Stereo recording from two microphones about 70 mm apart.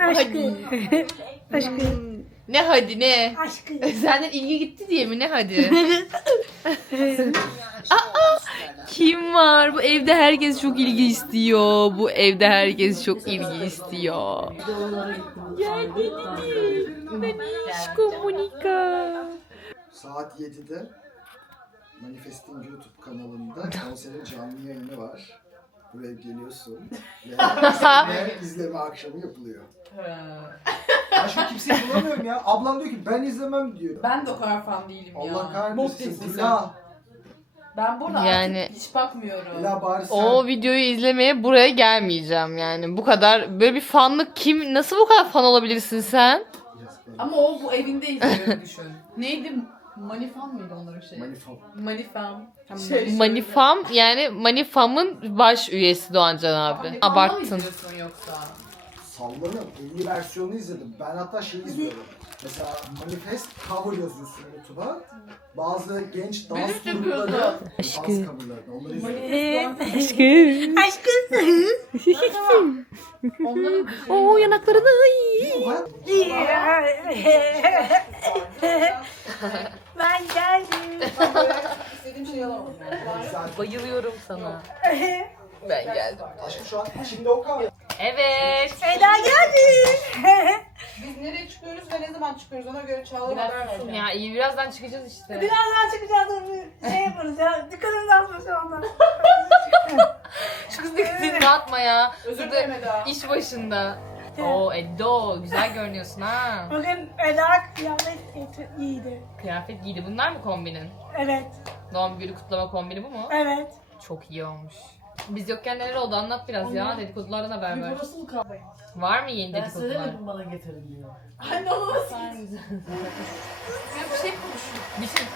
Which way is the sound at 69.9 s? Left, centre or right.
Right.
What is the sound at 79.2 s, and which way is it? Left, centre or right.
Speech, centre.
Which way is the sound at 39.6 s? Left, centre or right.
Centre.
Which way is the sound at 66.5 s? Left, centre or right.
Centre.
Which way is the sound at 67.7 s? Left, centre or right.
Centre.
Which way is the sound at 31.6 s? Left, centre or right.
Left.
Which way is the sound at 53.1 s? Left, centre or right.
Centre.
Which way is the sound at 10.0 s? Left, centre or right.
Centre.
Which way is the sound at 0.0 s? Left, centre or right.
Left.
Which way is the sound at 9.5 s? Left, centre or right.
Left.